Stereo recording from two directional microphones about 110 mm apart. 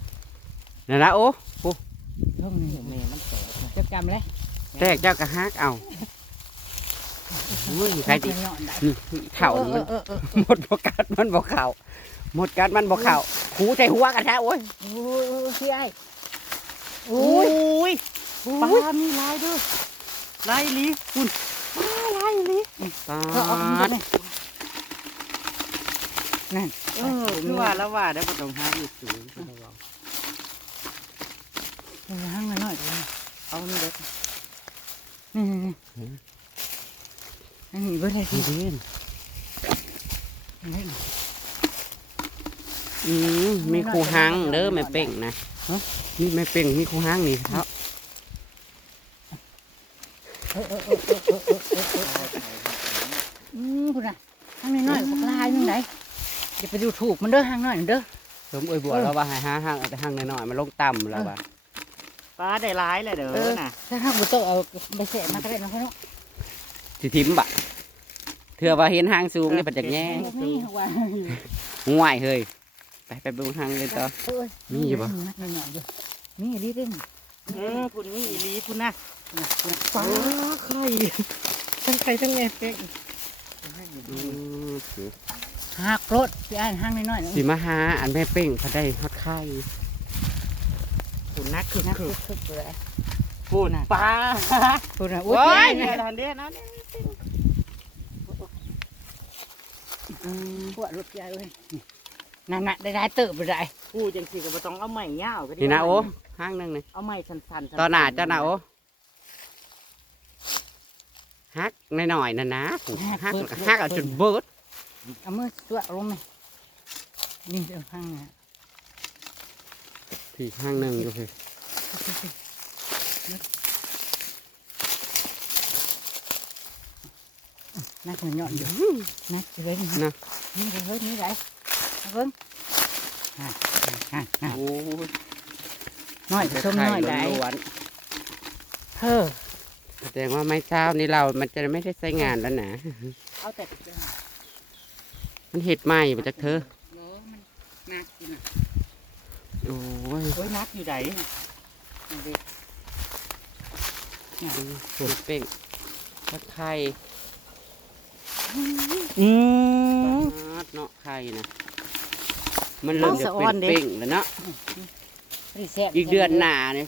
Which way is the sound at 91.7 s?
50° left (ahead or behind).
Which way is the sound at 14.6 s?
45° left (ahead or behind).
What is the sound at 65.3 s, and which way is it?
Speech, 35° left (ahead or behind).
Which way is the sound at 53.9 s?
35° right (ahead or behind).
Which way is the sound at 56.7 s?
Centre (ahead or behind).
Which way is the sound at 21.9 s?
10° right (ahead or behind).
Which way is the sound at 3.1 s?
50° left (ahead or behind).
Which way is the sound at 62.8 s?
Centre (ahead or behind).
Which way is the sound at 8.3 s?
10° left (ahead or behind).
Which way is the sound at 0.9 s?
10° left (ahead or behind).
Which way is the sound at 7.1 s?
40° left (ahead or behind).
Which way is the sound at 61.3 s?
15° right (ahead or behind).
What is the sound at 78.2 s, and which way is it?
Speech, 70° left (ahead or behind).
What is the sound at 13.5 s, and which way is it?
Speech, 20° left (ahead or behind).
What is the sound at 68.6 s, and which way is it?
Speech, 15° right (ahead or behind).